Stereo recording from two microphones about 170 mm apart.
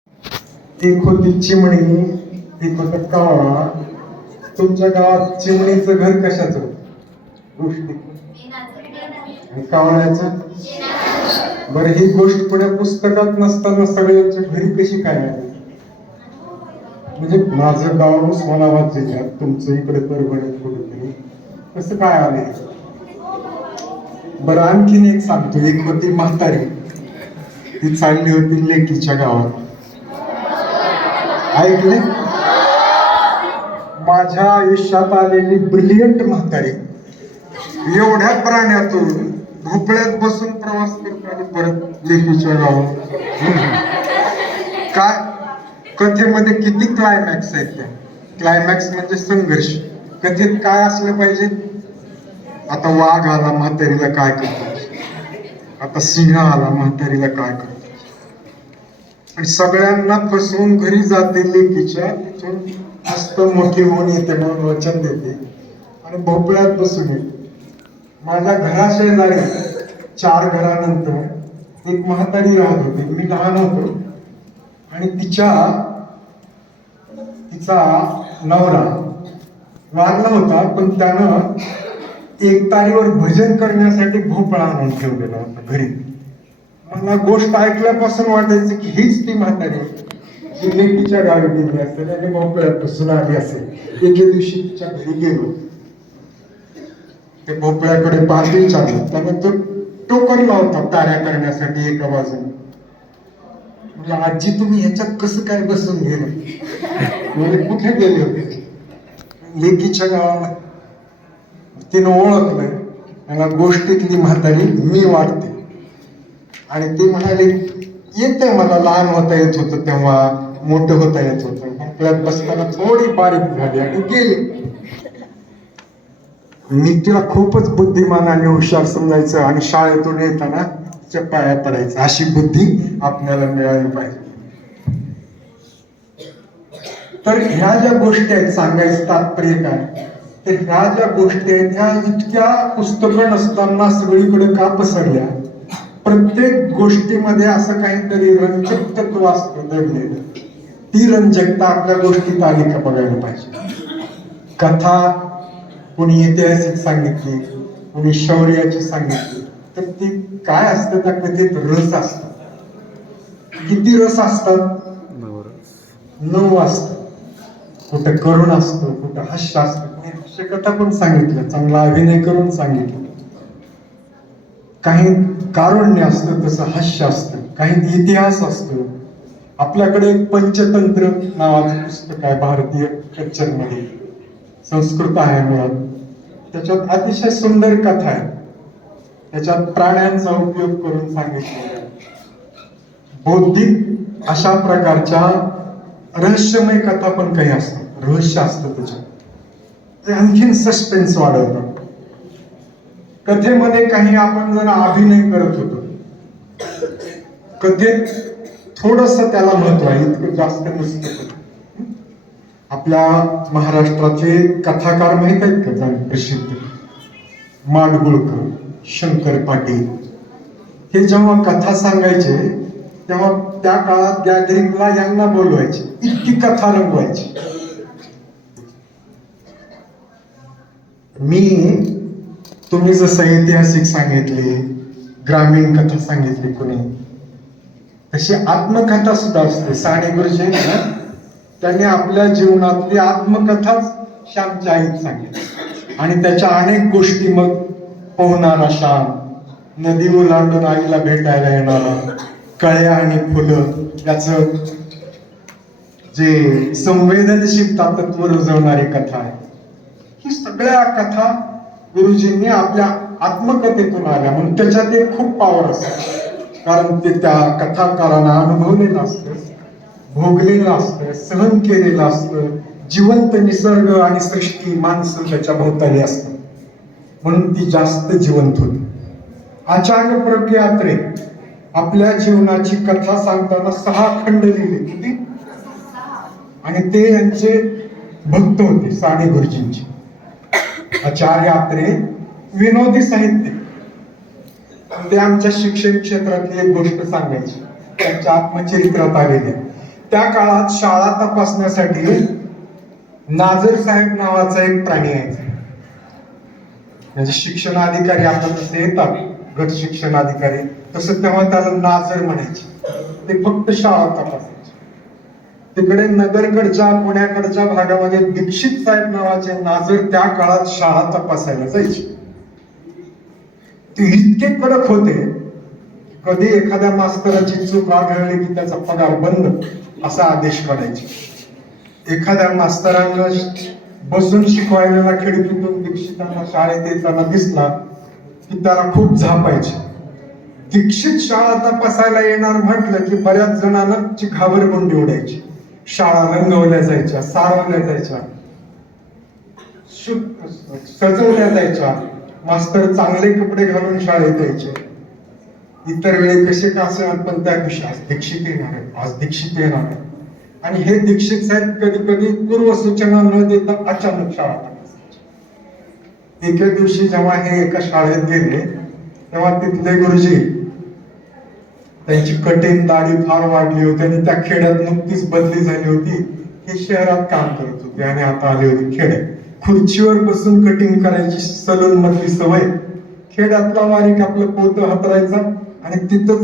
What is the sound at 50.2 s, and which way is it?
A man's voice, 30° right (ahead or behind).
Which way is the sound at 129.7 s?
30° right (ahead or behind).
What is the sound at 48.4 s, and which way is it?
A man's voice, 25° right (ahead or behind).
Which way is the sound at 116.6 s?
35° right (ahead or behind).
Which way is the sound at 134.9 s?
30° right (ahead or behind).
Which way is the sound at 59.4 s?
25° right (ahead or behind).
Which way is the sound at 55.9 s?
25° right (ahead or behind).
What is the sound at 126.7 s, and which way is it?
A man's voice, 20° right (ahead or behind).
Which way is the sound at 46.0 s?
25° right (ahead or behind).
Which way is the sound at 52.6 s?
20° right (ahead or behind).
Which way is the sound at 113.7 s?
35° right (ahead or behind).